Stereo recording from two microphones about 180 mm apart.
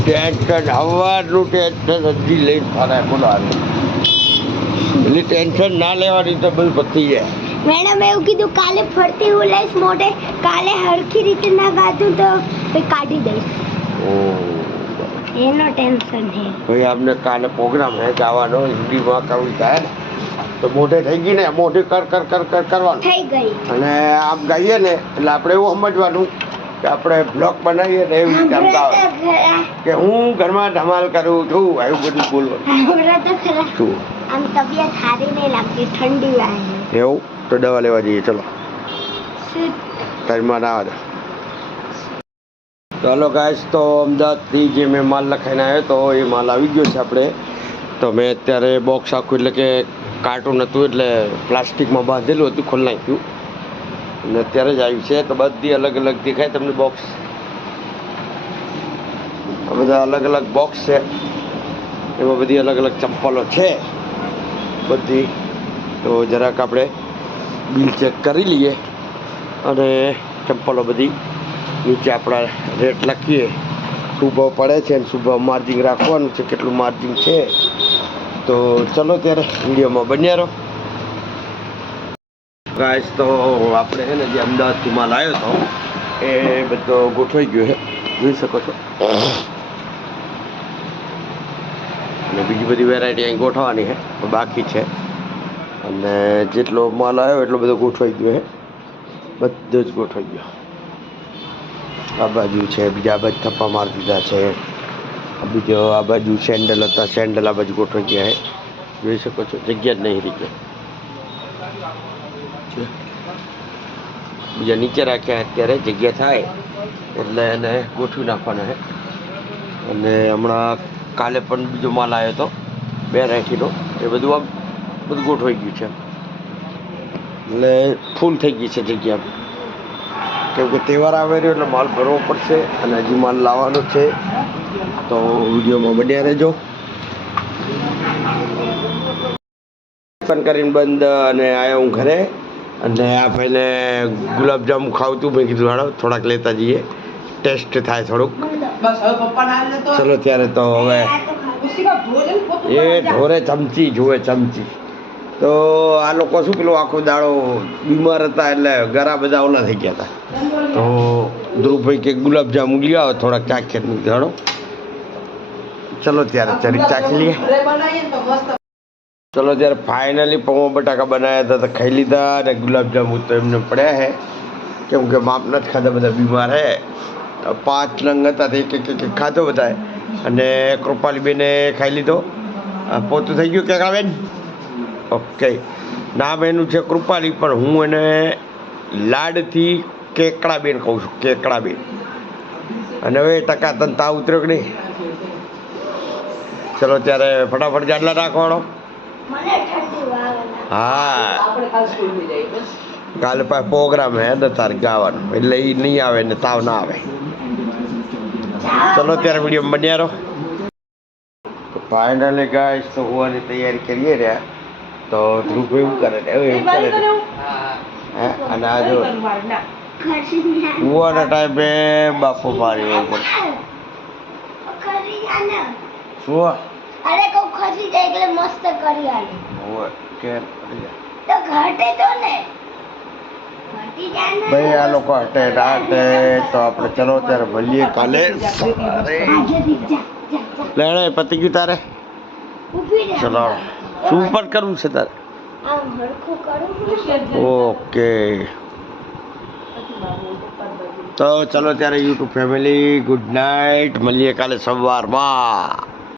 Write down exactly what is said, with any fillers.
Tension સવારનું tension હજી લઈને ફરે બોલવાનું એટલે ટેન્શન ના લેવાની તો બધું પતી જાય. મેડમ એવું કીધું કાલે ફરતી હું લઈશ મોઢે, કાલે હરખી રીતે ના ગાતું તો કાઢી દઈશ. ઓ એનો ટેન્શન છે ભાઈ. આપને કાલે પ્રોગ્રામ હે ગાવાનો હિન્દીમાં કવિતા હે ને તો મોઢે થઈ ગઈ ને મોઢે કર કર કર કર કરવાનું થઈ ગઈ અને આમ ગાઈએ ને એટલે આપણે એવું સમજવાનું કે આપણે બ્લોગ બનાવીએ ને એવી રીતે આમ ગાવ કે હું ઘરમાં ધમાલ કરું છું એવું બધું બોલવાનું. શું આમ તબિયત સારી નહીં લાગતી, ઠંડી વાગે એવું તો દવા લેવા જઈએ. ચલો ટાઈમમાં ના આવે. ચાલો ગાઈસ, તો અમદાવાદથી જે મેં માલ લખાઈને આવ્યો તો એ માલ આવી ગયો છે આપણે. તો મેં અત્યારે બોક્સ આખું એટલે કે કાર્ટૂન હતું એટલે પ્લાસ્ટિકમાં બાંધેલું હતું, ખોલી નાખ્યું અને અત્યારે જ આવ્યું છે. તો બધી અલગ અલગ દેખાય તમને બોક્સ, આ બધા અલગ અલગ બોક્સ છે, એમાં બધી અલગ અલગ ચંપલો છે બધી. તો જરાક આપણે બિલ ચેક કરી લઈએ અને ચંપલો બધી નીચે આપણા રેટ લખીએ, શું ભાવ પડે છે અને શું ભાવ માર્જિન રાખવાનું છે, કેટલું માર્જિન છે. તો ચલો ત્યારે વિડીયોમાં બન્યા રહો ગાઈસ. તો આપણે છે ને જે અમદાવાદથી માલ આવ્યો હતો એ બધો ગોઠવાઈ ગયો છે, જોઈ શકો છો. અને બીજી બધી વેરાયટી અહીં ગોઠવવાની છે બાકી છે. અને જેટલો માલ આવ્યો એટલો બધો ગોઠવાઈ ગયો છે, બધો જ ગોઠવાઈ ગયો. આ બાજુ છે, બીજા બાજુ થપ્પા મારી દીધા છે, બીજો આ બાજુ સેન્ડલ હતા, સેન્ડલ આ બાજુ ગોઠવાઈ ગયા છે, જોઈ શકો છો. જગ્યા જ નહીં રહી ગઈ, બીજા નીચે રાખ્યા. અત્યારે જગ્યા થાય એટલે એને ગોઠવી નાખવાના છે. અને હમણાં કાલે પણ બીજો માલ આવ્યો હતો બે રાખીનો, એ બધું આમ બધું ગોઠવાઈ ગયું છે એટલે ફૂલ થઈ ગઈ છે જગ્યા. કેમ કે તહેવાર આવે રહ્યો એટલે માલ ભરવો પડશે અને હજી માલ લાવવાનો છે. તો વિડીયોમાં બન્યા રહેજો. કરીને બંધ અને આવ્યો હું ઘરે અને આ ભાઈને ગુલાબજાંબુ ખાવતું મેં કીધું હાડો થોડાક લેતા જઈએ, ટેસ્ટ થાય થોડુંક. ચલો ત્યારે તો હવે એ ઢોરે ચમચી જુએ ચમચી. તો આ લોકો શું પેલું આખો દાડો બીમાર હતા એટલે ગરા બધા ઓલા થઈ ગયા હતા. તો ધ્રુવભાઈ કે ગુલાબજાંબુ લઈ આવો થોડાક ચાખીએ હાડો. ચલો ત્યારે ચરીક ચાખી લઈએ. ચલો ત્યારે ફાઇનલી પૌવા બટાકા બનાવ્યા હતા તો ખાઈ લીધા અને ગુલાબજાંબુ તો એમને પડ્યા છે કેમ કે માપ નથી ખાધા, બધા બીમાર હે. પાંચ નંગ હતા તે એક એક એક ખાધો બધાએ અને કૃપાલીબેને ખાઈ લીધો. પોતું થઈ ગયું ક્યાંક આવે ને. ઓકે, નામ એનું છે કૃપાલી પણ હું એને લાડથી કેકડાબેન કહું છું, કેકડાબેન. અને હવે ટકા તન તાવ ઉતર્યો કે નહીં. ચલો ત્યારે ફટાફટ જાડલા નાખવાનો. હા કાલે પાસે પ્રોગ્રામ હે ને તાર ગાવાનું એટલે એ નહીં આવે ને તાવ ના આવે. ચલો ત્યારે વિડીયો બન્યા રહો. તો ફાઇનલી ગાઈસ તો હોવાની તૈયારી કરીએ રહ્યા. તો ધ્રુવભાઈ એવું કરે એવું કરે હે. અને આ જો હોવાના ટાઈમે બાફો મારી પડશે શું. અરે કો ખસી જાય એટલે મસ્ત કરી આલે ઓય કે તો ઘટે તો ને ઘટી જાય ને ભાઈ. આ લોકો હટે રાતે તો આપણે ચલો ત્યારે મળીએ કાલે. અરે લેણે પતિ ગયું તારે. ચલો શું પણ કરવું છે તારે? આમ હરખું કરું. ઓકે તો ચલો ત્યારે યુટ્યુબ ફેમિલી ગુડ નાઇટ, મળીએ કાલે સવારમાં.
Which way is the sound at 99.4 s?
10° left (ahead or behind).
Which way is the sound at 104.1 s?
20° right (ahead or behind).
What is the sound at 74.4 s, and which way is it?
Speech, 20° left (ahead or behind).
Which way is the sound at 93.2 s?
5° left (ahead or behind).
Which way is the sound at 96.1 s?
5° left (ahead or behind).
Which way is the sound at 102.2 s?
15° right (ahead or behind).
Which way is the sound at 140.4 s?
15° right (ahead or behind).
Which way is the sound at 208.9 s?
10° left (ahead or behind).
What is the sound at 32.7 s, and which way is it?
A woman's voice, 50° right (ahead or behind).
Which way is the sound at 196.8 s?
10° left (ahead or behind).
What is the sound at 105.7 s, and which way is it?
A man's voice, 15° left (ahead or behind).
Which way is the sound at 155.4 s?
20° right (ahead or behind).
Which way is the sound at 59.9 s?
5° left (ahead or behind).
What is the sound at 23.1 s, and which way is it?
Speech, 55° right (ahead or behind).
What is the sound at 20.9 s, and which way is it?
Speech, 30° right (ahead or behind).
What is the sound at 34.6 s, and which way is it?
Speech, centre (ahead or behind).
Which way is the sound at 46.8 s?
25° right (ahead or behind).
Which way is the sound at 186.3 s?
5° left (ahead or behind).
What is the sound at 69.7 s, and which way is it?
Speech, 5° left (ahead or behind).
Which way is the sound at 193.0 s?
15° left (ahead or behind).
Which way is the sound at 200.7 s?
10° left (ahead or behind).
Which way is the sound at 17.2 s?
25° right (ahead or behind).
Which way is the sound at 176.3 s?
Centre (ahead or behind).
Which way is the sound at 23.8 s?
20° right (ahead or behind).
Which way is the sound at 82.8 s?
10° right (ahead or behind).